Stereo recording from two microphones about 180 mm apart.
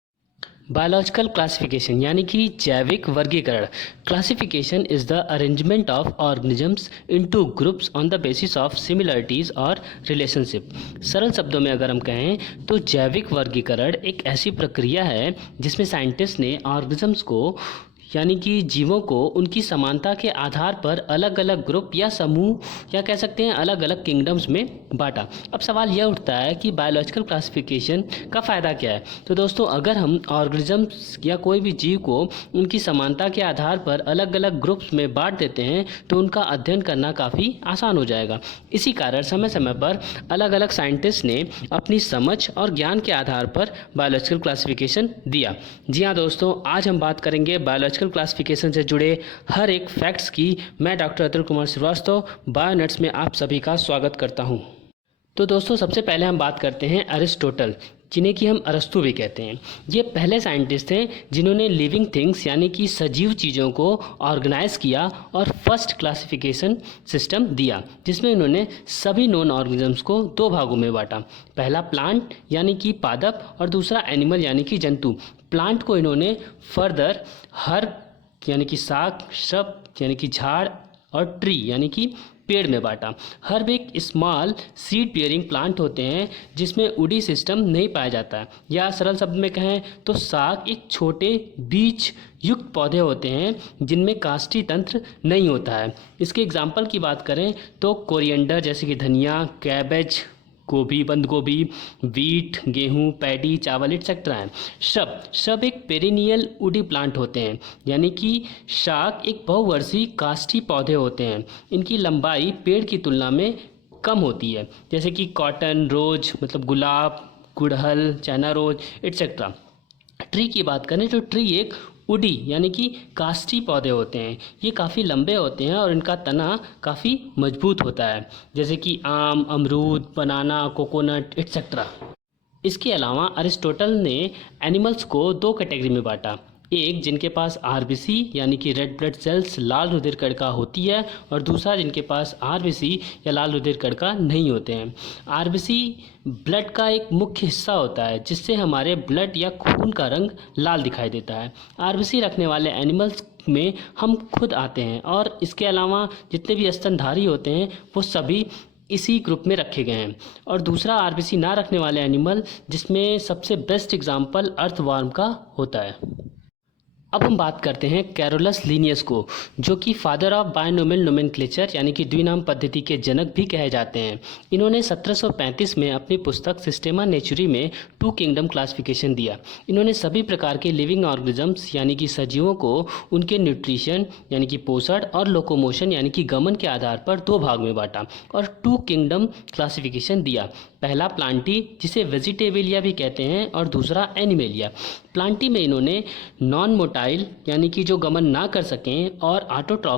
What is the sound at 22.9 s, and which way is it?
A woman's voice, 50° left (ahead or behind).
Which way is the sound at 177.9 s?
50° left (ahead or behind).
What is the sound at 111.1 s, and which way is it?
A woman's voice, 50° left (ahead or behind).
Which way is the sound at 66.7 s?
45° left (ahead or behind).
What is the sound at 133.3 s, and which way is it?
Speech, 35° left (ahead or behind).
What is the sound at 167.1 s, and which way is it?
A man's voice, 45° left (ahead or behind).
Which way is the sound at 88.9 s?
45° left (ahead or behind).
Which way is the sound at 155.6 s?
45° left (ahead or behind).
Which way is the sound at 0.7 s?
45° left (ahead or behind).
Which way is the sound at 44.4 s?
55° left (ahead or behind).